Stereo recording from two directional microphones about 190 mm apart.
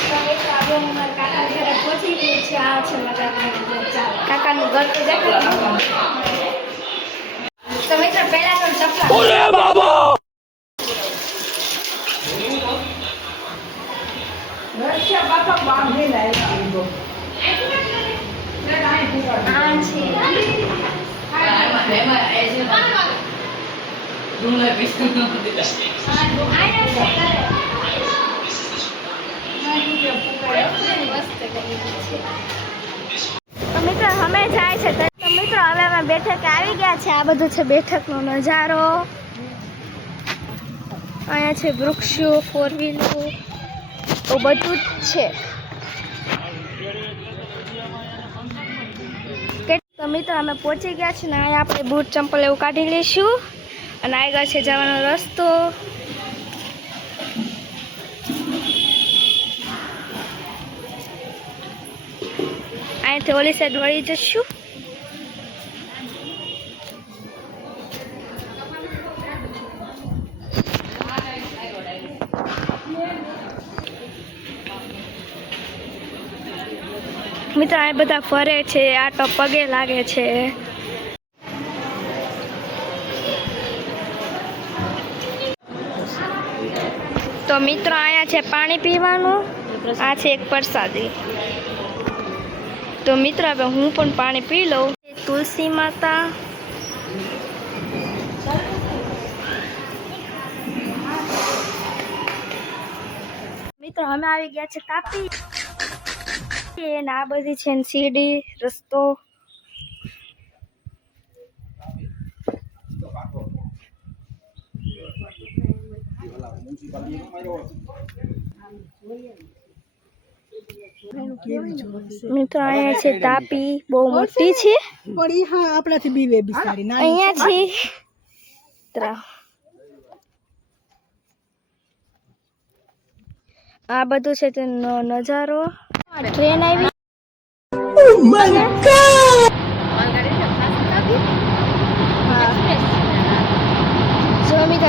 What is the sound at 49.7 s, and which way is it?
Speech, 10° left (ahead or behind).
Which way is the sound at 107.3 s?
25° left (ahead or behind).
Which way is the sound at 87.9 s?
5° left (ahead or behind).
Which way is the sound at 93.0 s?
Centre (ahead or behind).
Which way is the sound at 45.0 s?
20° left (ahead or behind).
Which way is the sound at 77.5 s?
Centre (ahead or behind).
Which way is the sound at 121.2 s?
45° left (ahead or behind).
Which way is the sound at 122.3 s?
5° right (ahead or behind).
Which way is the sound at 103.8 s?
40° left (ahead or behind).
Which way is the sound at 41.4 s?
10° left (ahead or behind).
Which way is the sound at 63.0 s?
5° left (ahead or behind).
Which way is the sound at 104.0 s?
20° left (ahead or behind).